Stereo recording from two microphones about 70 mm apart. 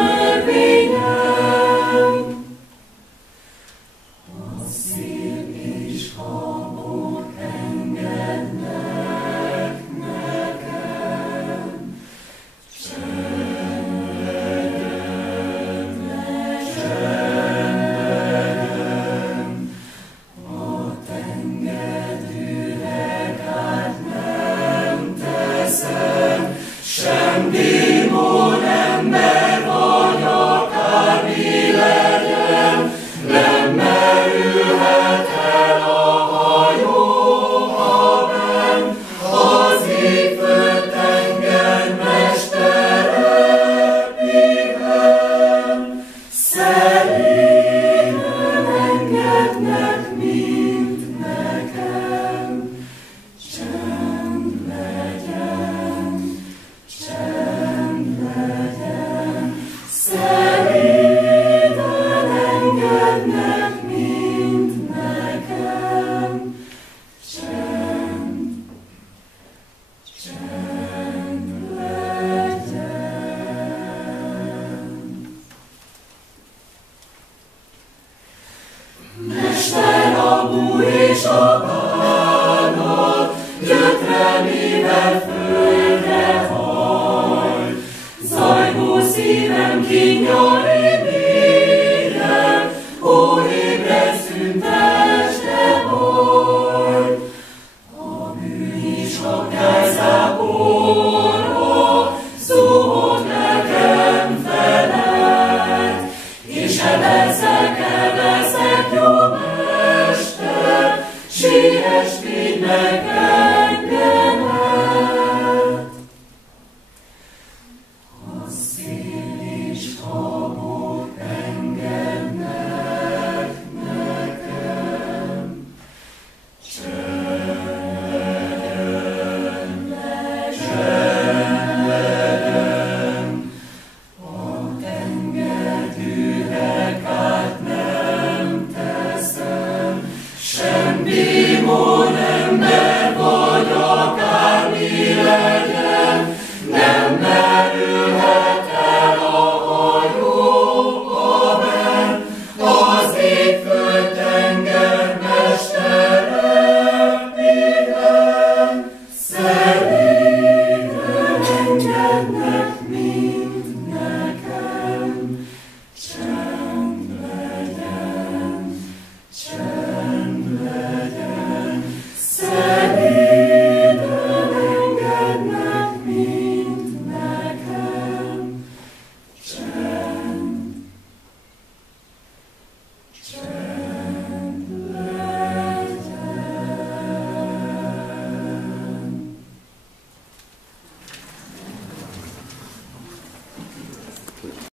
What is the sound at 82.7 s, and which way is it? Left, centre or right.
Choir, centre.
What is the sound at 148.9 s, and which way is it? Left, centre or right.
Choir, centre.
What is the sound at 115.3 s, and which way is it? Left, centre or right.
Music, centre.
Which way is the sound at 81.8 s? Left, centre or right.
Centre.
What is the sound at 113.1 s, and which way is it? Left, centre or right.
Choir, centre.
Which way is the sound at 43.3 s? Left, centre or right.
Centre.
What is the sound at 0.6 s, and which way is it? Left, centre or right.
Choir, right.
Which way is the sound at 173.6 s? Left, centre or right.
Centre.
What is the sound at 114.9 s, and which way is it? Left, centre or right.
Music, centre.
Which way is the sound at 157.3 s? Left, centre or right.
Centre.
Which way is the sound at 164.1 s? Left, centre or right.
Centre.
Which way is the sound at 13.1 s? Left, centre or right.
Centre.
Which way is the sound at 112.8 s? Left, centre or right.
Centre.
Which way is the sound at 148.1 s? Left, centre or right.
Centre.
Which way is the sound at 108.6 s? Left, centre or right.
Centre.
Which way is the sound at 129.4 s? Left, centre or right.
Centre.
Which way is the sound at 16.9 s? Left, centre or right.
Centre.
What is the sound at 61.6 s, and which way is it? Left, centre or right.
Music, centre.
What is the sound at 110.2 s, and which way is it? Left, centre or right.
Choir, centre.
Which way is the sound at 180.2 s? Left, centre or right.
Centre.